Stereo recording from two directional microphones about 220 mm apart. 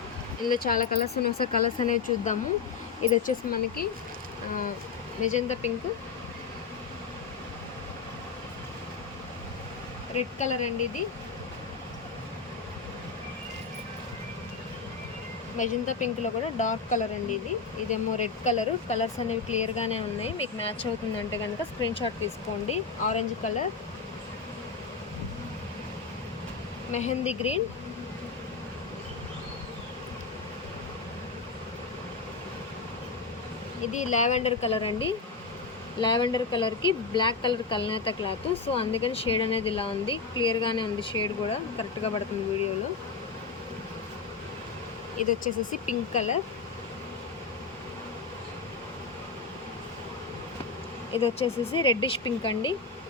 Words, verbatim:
ఇందులో చాలా కలర్స్ ఉన్నాయి. ఒకసారి కలర్స్ అనేవి చూద్దాము. ఇది వచ్చేసి మనకి మెజెంతా పింక్, రెడ్ కలర్ అండి. ఇది మెజెంతా పింక్లో కూడా డార్క్ కలర్ అండి. ఇది ఇదేమో రెడ్ కలర్. కలర్స్ అనేవి క్లియర్గానే ఉన్నాయి. మీకు మ్యాచ్ అవుతుందంటే కనుక స్క్రీన్ షాట్ తీసుకోండి. ఆరెంజ్ కలర్, మెహందీ గ్రీన్, ఇది లావెండర్ కలర్ అండి. లావెండర్ కలర్కి బ్లాక్ కలర్ కల్నేత క్లాత్, సో అందుకని షేడ్ అనేది ఇలా ఉంది. క్లియర్గానే ఉంది షేడ్ కూడా, కరెక్ట్గా పడుతుంది వీడియోలో. ఇది వచ్చేసేసి పింక్ కలర్, ఇది వచ్చేసేసి రెడ్డిష్ పింక్ అండి.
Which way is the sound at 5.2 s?
30° left (ahead or behind).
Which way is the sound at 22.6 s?
30° left (ahead or behind).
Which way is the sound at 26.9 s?
30° left (ahead or behind).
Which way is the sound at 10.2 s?
35° left (ahead or behind).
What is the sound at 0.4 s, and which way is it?
Speech, 40° left (ahead or behind).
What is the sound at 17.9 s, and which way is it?
Speech, 30° left (ahead or behind).